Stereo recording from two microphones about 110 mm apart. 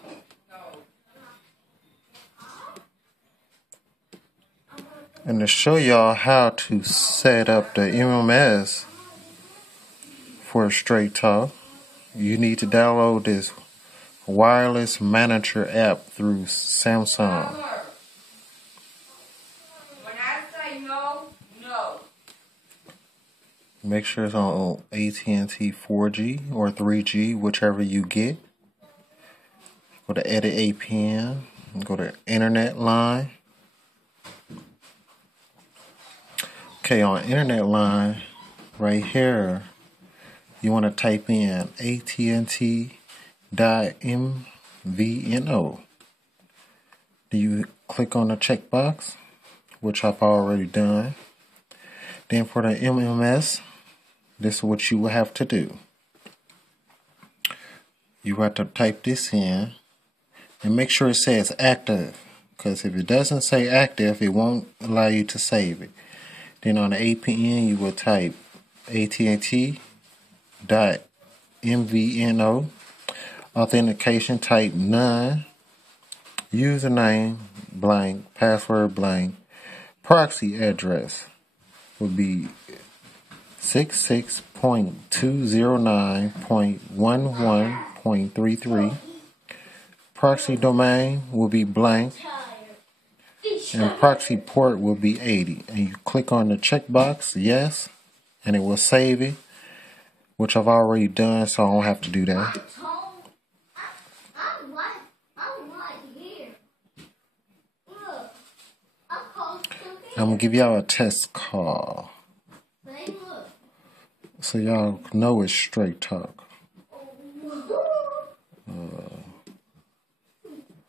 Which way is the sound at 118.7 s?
Centre (ahead or behind).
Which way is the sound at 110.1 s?
20° left (ahead or behind).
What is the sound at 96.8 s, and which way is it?
Speech, 5° left (ahead or behind).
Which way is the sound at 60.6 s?
5° left (ahead or behind).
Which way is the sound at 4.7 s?
Centre (ahead or behind).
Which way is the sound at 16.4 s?
15° left (ahead or behind).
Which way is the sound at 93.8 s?
15° left (ahead or behind).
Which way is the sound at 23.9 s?
10° left (ahead or behind).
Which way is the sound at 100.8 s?
10° left (ahead or behind).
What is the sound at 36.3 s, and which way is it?
Speech, 10° left (ahead or behind).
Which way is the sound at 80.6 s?
20° left (ahead or behind).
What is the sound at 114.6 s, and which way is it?
Speech, 20° left (ahead or behind).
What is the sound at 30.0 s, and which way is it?
Speech, 5° left (ahead or behind).